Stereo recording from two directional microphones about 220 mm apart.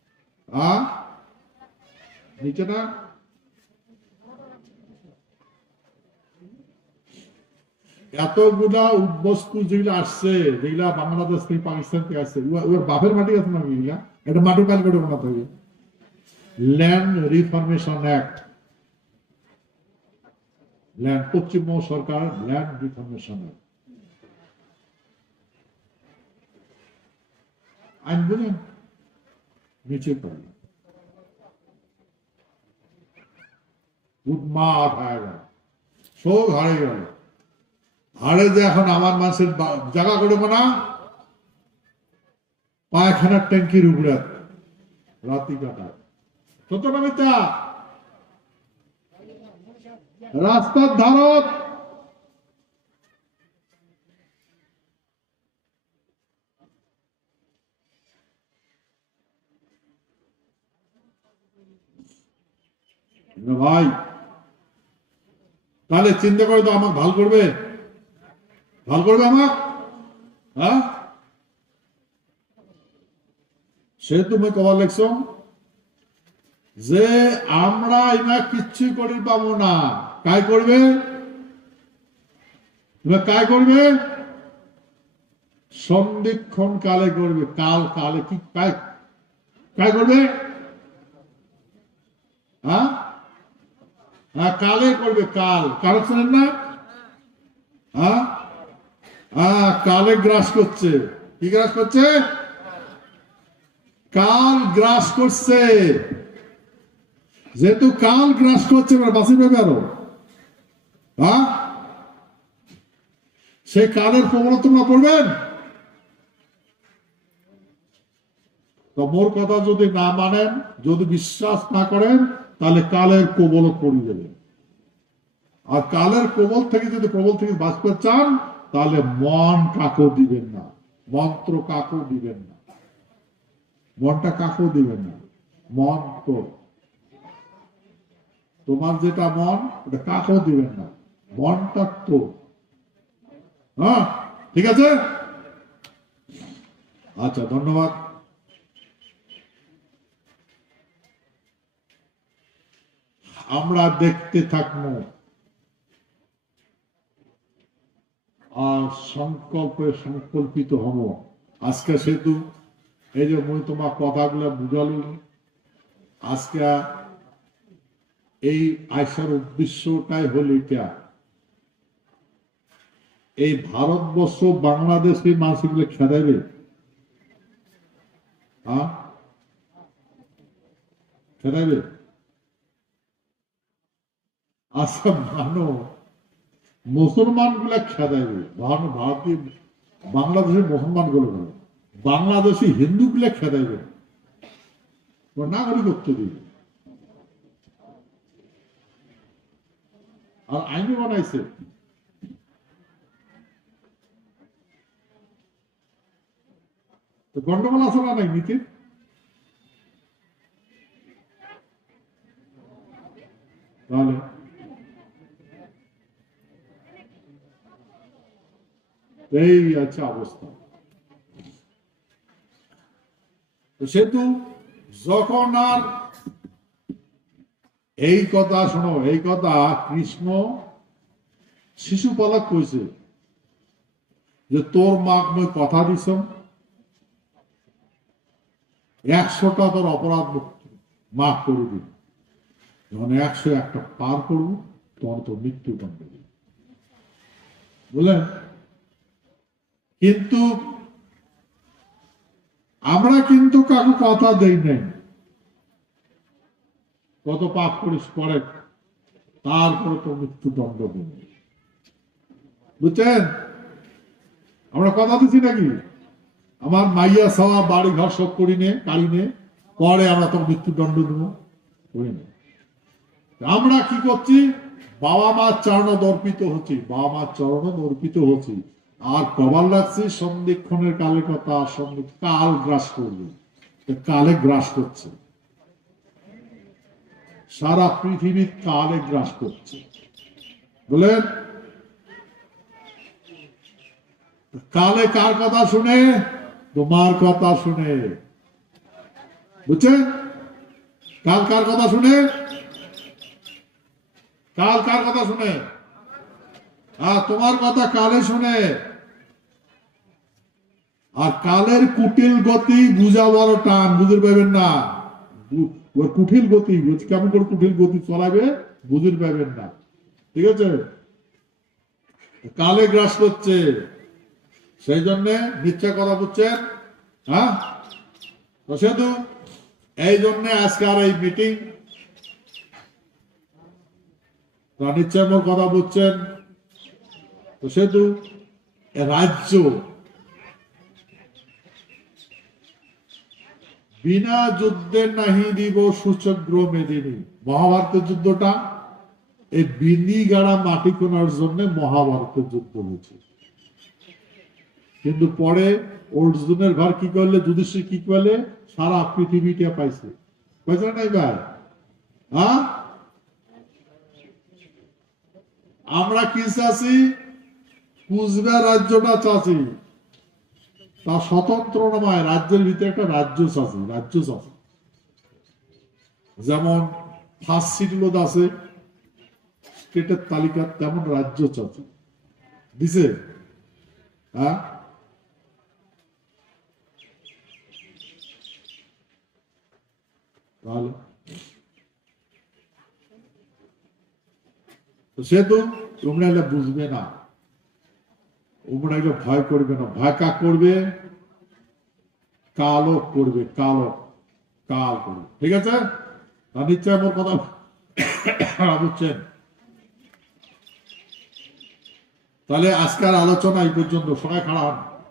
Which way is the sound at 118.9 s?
40° right (ahead or behind).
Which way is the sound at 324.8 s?
40° right (ahead or behind).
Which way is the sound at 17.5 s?
40° right (ahead or behind).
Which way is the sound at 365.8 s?
40° right (ahead or behind).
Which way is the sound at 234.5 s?
40° right (ahead or behind).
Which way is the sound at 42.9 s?
40° right (ahead or behind).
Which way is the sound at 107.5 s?
40° right (ahead or behind).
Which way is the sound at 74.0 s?
40° right (ahead or behind).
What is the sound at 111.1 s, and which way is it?
A man's voice, 40° right (ahead or behind).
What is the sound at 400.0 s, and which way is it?
A man's voice, 40° right (ahead or behind).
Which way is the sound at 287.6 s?
40° right (ahead or behind).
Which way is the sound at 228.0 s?
40° right (ahead or behind).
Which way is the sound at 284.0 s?
40° right (ahead or behind).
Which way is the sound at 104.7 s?
40° right (ahead or behind).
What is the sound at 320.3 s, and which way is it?
A man's voice, 40° right (ahead or behind).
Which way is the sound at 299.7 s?
35° right (ahead or behind).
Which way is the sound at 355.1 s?
40° right (ahead or behind).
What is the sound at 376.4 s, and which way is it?
Speech, 40° right (ahead or behind).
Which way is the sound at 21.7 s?
40° right (ahead or behind).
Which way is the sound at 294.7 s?
40° right (ahead or behind).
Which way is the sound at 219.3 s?
40° right (ahead or behind).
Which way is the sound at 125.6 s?
40° right (ahead or behind).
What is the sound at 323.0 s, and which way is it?
Speech, 40° right (ahead or behind).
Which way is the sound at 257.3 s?
45° right (ahead or behind).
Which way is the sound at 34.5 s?
40° right (ahead or behind).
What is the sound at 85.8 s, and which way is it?
A man's voice, 40° right (ahead or behind).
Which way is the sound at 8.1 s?
40° right (ahead or behind).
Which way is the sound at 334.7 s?
40° right (ahead or behind).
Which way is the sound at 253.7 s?
40° right (ahead or behind).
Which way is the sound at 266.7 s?
40° right (ahead or behind).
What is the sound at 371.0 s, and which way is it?
Speech, 40° right (ahead or behind).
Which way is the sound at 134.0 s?
40° right (ahead or behind).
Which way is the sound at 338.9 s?
40° right (ahead or behind).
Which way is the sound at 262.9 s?
40° right (ahead or behind).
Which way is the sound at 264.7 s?
40° right (ahead or behind).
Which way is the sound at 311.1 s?
40° right (ahead or behind).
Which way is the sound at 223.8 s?
40° right (ahead or behind).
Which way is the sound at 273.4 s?
40° right (ahead or behind).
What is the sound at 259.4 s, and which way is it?
A man's voice, 40° right (ahead or behind).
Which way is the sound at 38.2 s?
40° right (ahead or behind).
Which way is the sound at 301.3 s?
40° right (ahead or behind).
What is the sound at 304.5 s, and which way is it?
A man's voice, 45° right (ahead or behind).